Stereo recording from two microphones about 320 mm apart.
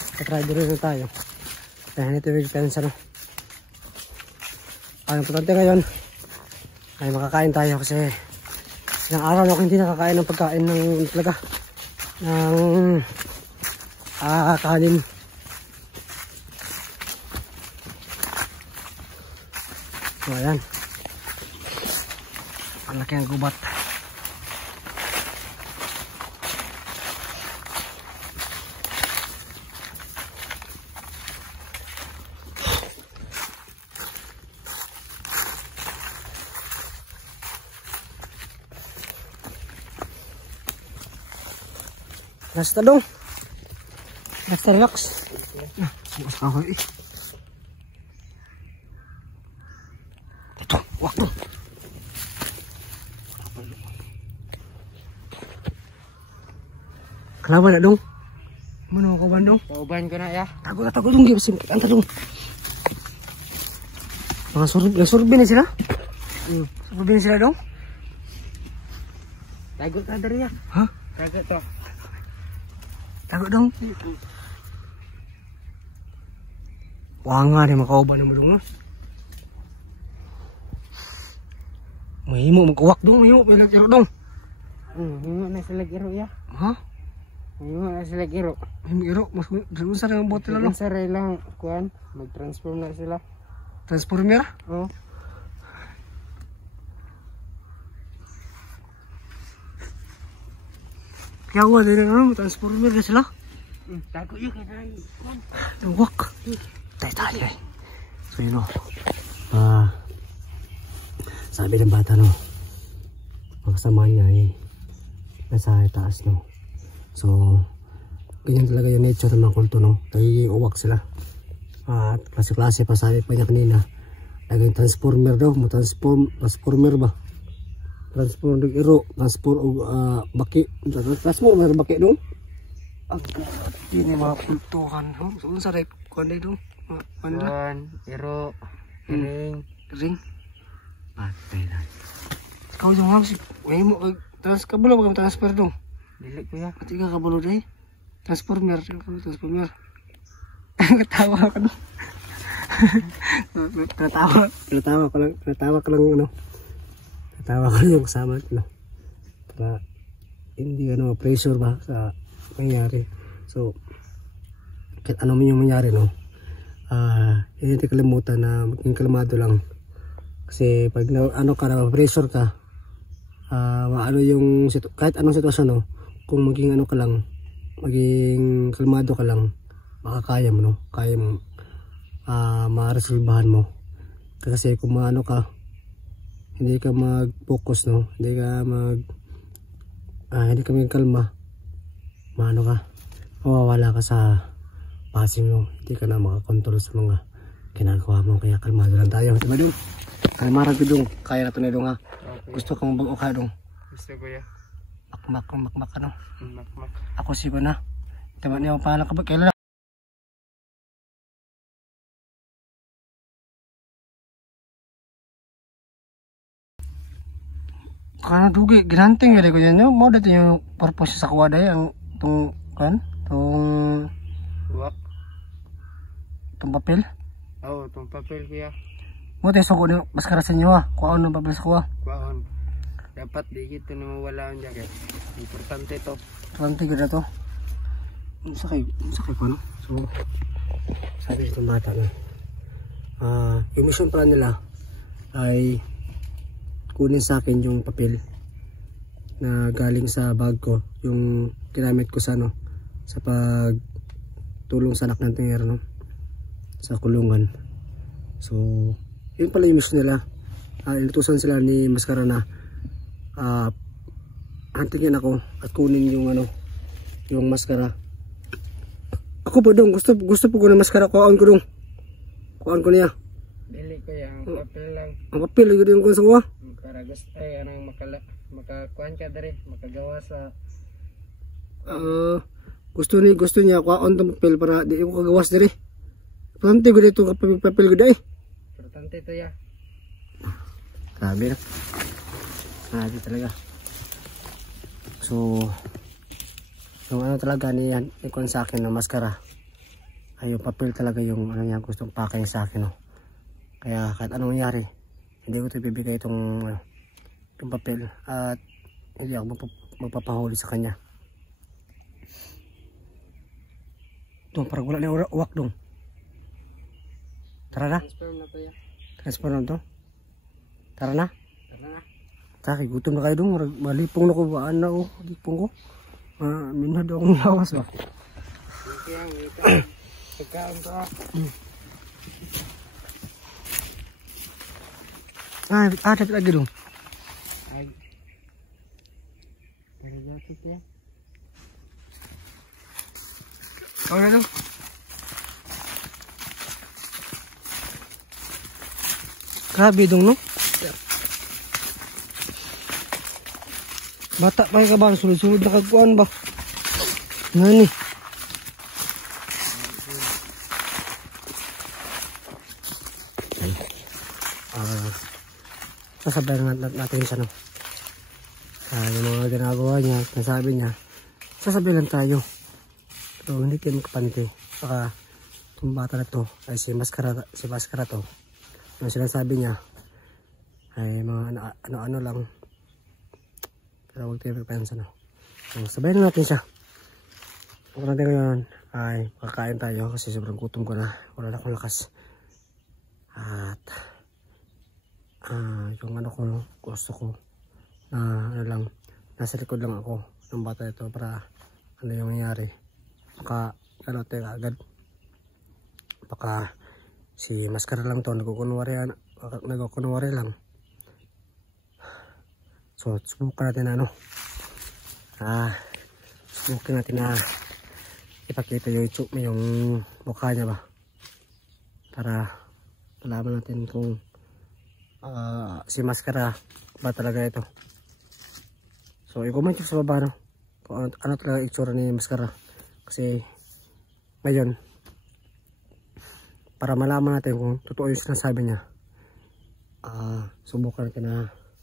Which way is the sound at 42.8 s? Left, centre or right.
Centre.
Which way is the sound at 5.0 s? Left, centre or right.
Centre.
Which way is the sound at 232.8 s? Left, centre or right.
Centre.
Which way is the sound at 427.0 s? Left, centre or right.
Centre.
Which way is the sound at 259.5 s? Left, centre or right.
Centre.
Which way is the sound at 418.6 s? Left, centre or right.
Centre.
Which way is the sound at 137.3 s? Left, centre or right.
Centre.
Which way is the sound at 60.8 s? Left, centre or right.
Right.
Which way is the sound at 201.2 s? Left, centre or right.
Centre.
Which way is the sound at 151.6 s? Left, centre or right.
Centre.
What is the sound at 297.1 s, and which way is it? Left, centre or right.
Speech, centre.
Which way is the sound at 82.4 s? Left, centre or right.
Centre.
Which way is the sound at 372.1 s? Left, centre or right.
Centre.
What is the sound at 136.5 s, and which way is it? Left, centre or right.
Speech, left.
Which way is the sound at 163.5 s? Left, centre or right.
Centre.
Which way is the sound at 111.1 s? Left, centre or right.
Centre.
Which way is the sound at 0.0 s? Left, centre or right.
Centre.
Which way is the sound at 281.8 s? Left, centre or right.
Right.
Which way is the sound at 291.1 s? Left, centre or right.
Centre.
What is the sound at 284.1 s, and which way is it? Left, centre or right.
Speech, right.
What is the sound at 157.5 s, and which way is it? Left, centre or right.
Speech, centre.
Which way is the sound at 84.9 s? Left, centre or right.
Centre.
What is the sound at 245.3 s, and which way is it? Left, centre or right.
Speech, centre.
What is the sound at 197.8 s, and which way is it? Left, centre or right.
Speech, centre.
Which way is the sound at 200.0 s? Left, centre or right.
Right.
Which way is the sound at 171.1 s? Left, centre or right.
Centre.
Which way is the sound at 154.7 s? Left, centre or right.
Right.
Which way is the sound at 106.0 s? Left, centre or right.
Centre.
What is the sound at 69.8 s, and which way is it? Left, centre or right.
Speech, centre.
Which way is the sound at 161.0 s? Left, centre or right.
Centre.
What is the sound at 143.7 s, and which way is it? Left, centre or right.
Speech, centre.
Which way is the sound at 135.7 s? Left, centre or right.
Centre.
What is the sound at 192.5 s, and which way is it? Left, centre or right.
Speech, centre.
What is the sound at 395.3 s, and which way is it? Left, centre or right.
Speech, centre.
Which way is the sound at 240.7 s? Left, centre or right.
Right.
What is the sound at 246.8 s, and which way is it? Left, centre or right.
Speech, centre.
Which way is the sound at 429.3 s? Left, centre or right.
Centre.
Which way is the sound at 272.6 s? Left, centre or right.
Right.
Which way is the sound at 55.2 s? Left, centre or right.
Left.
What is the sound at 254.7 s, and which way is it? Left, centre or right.
Speech, centre.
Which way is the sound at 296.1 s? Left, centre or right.
Centre.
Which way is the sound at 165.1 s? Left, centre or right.
Centre.